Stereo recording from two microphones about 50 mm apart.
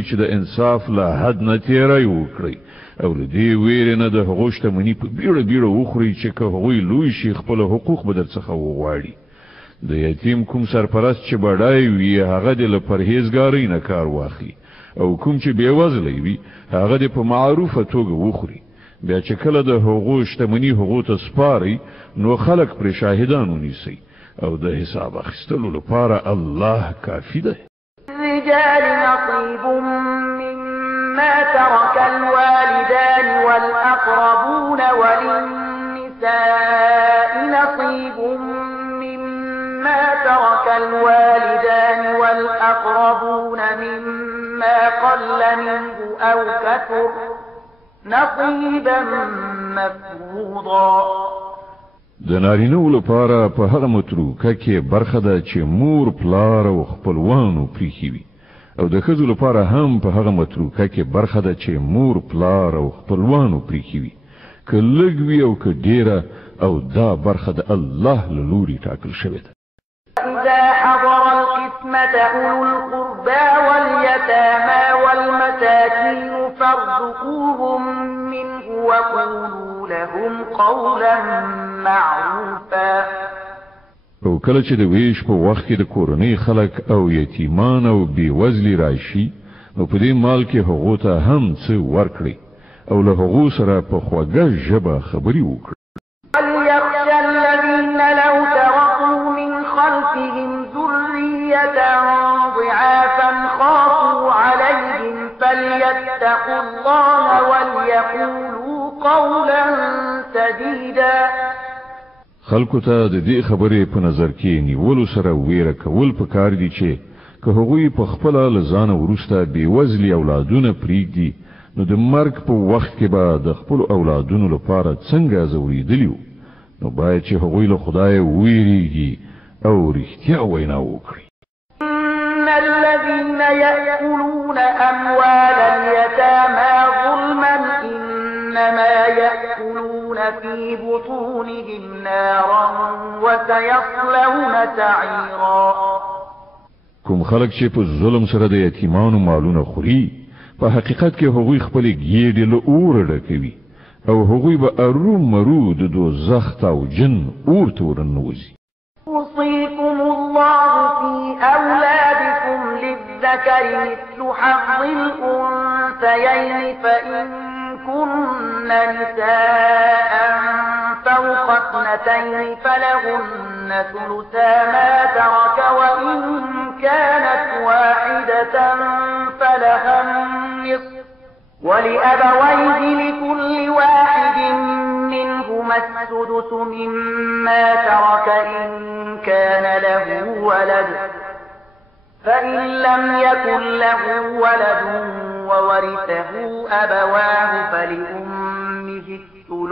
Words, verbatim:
چې د انصاف له حد نه تیری وکړي او له دې ویرې نه د هغو شتمني په بیړه بیړه وخوري چې که هغوی لوی شي خپل حقوق به درڅخه وغواړي. د یتیم کوم سرپرست چې بډای وي هغه د له پرهیزګارۍ نه کار واخلي او کوم چې بېوزلی وي هغه د په معروفه توګه وخوري. بیا چې کله د هغو شتمني هغو ته سپاري نو خلک پرې شاهدان ونیسي او د حساب اخیستلو لپاره الله کافي ده. الرجال نصيب مما ترك الوالدان والأقربون وللنساء نصيب مما ترك الوالدان والأقربون مما قل منه أو كثر نصيبا مفروضا. د نارینه‌و لپاره په هغه متروکه کې برخه ده چې مور پلار او خپلوانو پریښي وي او د ښځو لپاره هم په هغه متروکه کې برخه ده چې مور پلار او خپلوانو پریښي وي که لږ وي او که ډیره او دا برخه د الله له لوري ټاکل شوې ده. إذا حضر القسمة أولو القربى واليتامى والمساكين فارزقوهم منه وقولوا لهم قولا معروفا. او کله چې د ویش په وخت کې د کورنۍ خلک او یتیمان او بیوزلي راشي نو په دې مال کې هغو ته هم څه ورکړي او له هغو سره په خوږه ژبه خبرې وکړي. وليخشى الذين لو تركوا من خلفهم ذرية ضعافا خافوا عليهم فليتقوا الله وليقولوا قولا سديدا. خلکو ته د دې خبرې په نظر کې نیولو سره ویره کول پکار دي چې که هغوی په خپل لزان ورسته بیوزلي اولادونه پریږدي نو د مرګ په وخت کې به د خپل اولادونو لپاره څنګه زوریدلی نو باید چې هغوی له خدای ویریږي او رښتیا وینا وکړي. إن الذين يأكلون أموال اليتامى ظلما إنما يأكلون في بطونهم نارا وسيصلون سعيرا. کوم خلک چې په ظلم سره د یتیمانو مالونه خوري په حقیقت کې هغوی خپل ګیډې له اور ډکوي او هغوی به ارو مرو د دوزخ او جن اور ته ورنوځي. يوصيكم الله في أولادكم للذكر مثل حظ الأنثيين فإن كن نساء فوق اثنتين فلهن ثلثا ما ترك وإن كانت واحدة فلها النصف ولأبويه لكل واحد منهما السدس مما ترك إن كان له ولد فإن لم يكن له ولد وورثه أبواه فلأمه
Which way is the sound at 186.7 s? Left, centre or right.
Centre.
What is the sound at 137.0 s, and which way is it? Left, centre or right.
Mantra, centre.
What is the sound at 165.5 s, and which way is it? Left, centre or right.
Mantra, centre.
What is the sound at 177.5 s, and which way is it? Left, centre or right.
Mantra, centre.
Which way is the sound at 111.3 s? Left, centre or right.
Right.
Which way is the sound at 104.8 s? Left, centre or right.
Centre.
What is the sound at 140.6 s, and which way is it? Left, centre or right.
A man's voice, centre.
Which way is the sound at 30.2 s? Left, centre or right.
Centre.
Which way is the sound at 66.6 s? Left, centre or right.
Centre.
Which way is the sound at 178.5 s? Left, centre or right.
Centre.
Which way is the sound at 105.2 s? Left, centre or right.
Centre.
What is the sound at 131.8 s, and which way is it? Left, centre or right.
Music, centre.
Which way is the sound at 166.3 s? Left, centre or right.
Centre.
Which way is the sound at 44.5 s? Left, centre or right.
Centre.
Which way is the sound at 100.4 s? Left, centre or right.
Centre.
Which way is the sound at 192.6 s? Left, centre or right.
Centre.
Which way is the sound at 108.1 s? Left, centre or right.
Right.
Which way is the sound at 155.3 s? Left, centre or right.
Centre.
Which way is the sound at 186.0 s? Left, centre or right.
Centre.